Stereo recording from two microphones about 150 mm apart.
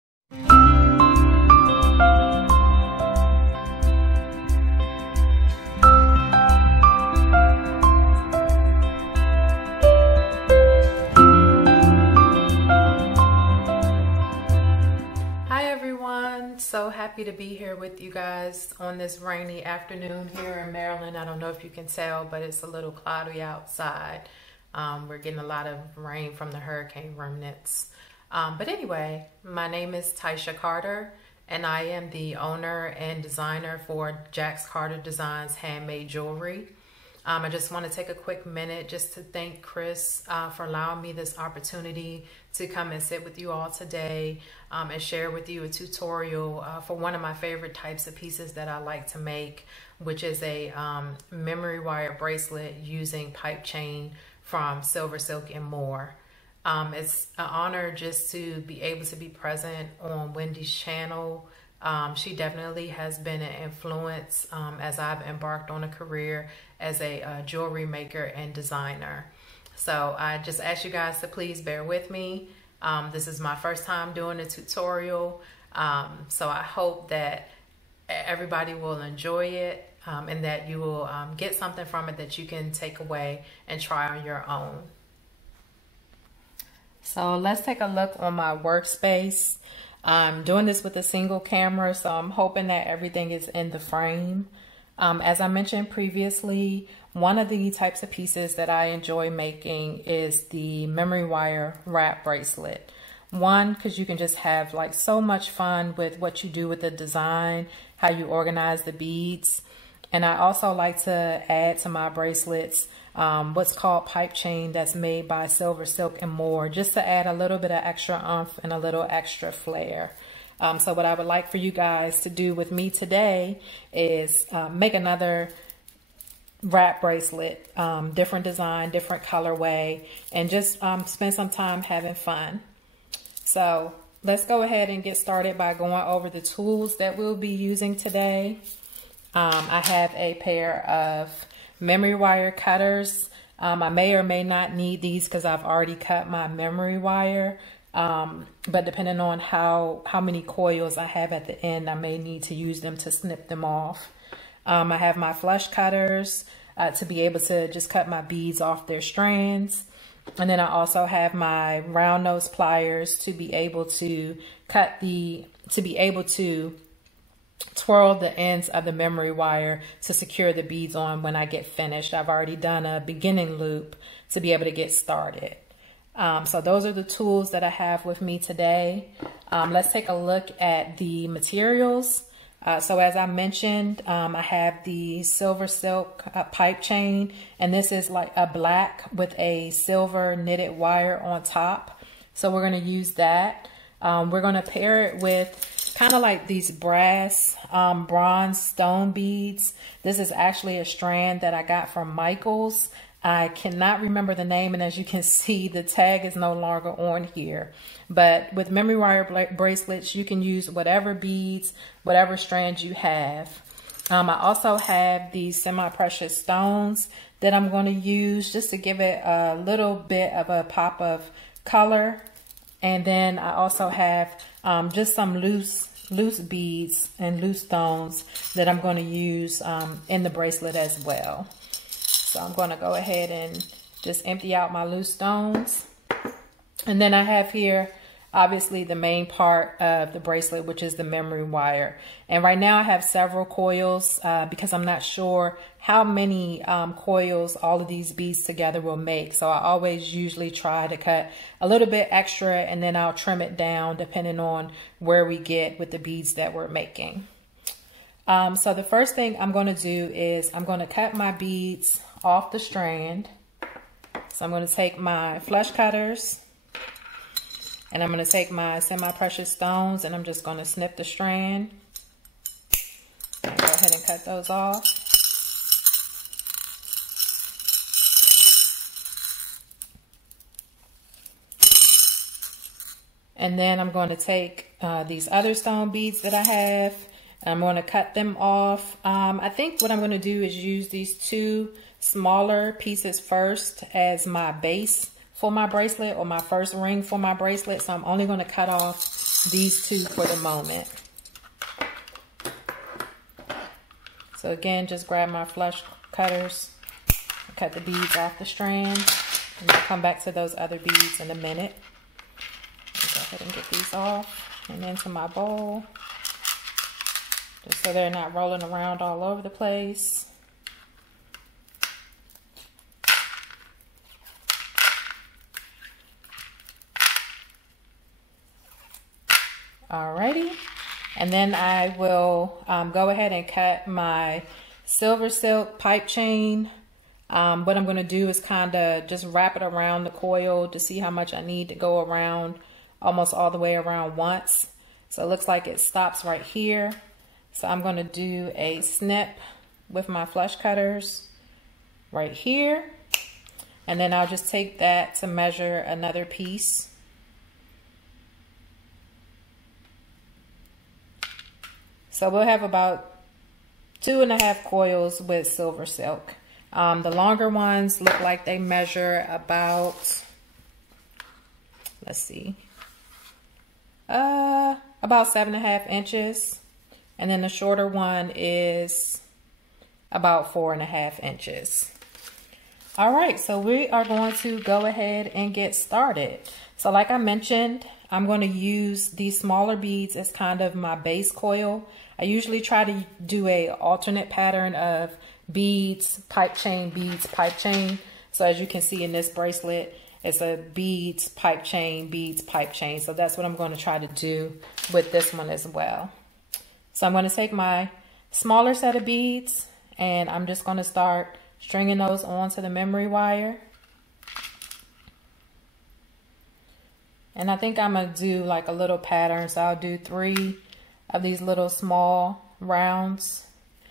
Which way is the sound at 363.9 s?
35° right (ahead or behind).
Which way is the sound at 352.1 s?
35° right (ahead or behind).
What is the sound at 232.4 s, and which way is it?
Speech, 35° right (ahead or behind).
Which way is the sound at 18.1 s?
Centre (ahead or behind).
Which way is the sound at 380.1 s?
40° right (ahead or behind).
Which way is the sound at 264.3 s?
35° right (ahead or behind).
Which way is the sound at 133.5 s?
45° right (ahead or behind).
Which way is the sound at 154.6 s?
45° right (ahead or behind).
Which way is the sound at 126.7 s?
40° right (ahead or behind).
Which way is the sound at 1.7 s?
Centre (ahead or behind).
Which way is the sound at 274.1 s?
35° right (ahead or behind).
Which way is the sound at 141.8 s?
45° right (ahead or behind).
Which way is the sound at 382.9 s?
40° right (ahead or behind).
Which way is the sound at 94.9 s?
35° right (ahead or behind).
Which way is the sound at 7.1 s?
Centre (ahead or behind).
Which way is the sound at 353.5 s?
40° right (ahead or behind).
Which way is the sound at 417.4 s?
35° right (ahead or behind).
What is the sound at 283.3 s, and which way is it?
Speech, 35° right (ahead or behind).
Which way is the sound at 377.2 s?
40° right (ahead or behind).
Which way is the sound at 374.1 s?
45° right (ahead or behind).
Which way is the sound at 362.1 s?
35° right (ahead or behind).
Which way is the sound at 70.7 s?
Centre (ahead or behind).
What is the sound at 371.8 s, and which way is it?
Speech, 45° right (ahead or behind).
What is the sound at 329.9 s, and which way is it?
Speech, 35° right (ahead or behind).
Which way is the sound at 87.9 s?
15° right (ahead or behind).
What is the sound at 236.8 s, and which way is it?
A woman's voice, 35° right (ahead or behind).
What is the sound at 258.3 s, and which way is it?
A woman's voice, 40° right (ahead or behind).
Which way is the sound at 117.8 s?
35° right (ahead or behind).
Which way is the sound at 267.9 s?
50° right (ahead or behind).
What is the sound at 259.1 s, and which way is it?
Speech, 40° right (ahead or behind).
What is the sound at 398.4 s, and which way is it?
A woman's voice, 35° right (ahead or behind).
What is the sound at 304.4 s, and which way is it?
Speech, 35° right (ahead or behind).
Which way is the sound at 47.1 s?
Centre (ahead or behind).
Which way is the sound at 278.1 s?
15° left (ahead or behind).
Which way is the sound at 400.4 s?
45° right (ahead or behind).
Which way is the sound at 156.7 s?
35° right (ahead or behind).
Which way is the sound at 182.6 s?
45° right (ahead or behind).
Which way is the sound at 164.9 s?
35° right (ahead or behind).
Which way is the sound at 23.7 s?
Centre (ahead or behind).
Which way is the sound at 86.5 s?
Centre (ahead or behind).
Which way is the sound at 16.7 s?
Centre (ahead or behind).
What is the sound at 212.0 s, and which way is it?
Speech, 30° right (ahead or behind).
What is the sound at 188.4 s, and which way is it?
A woman's voice, 35° right (ahead or behind).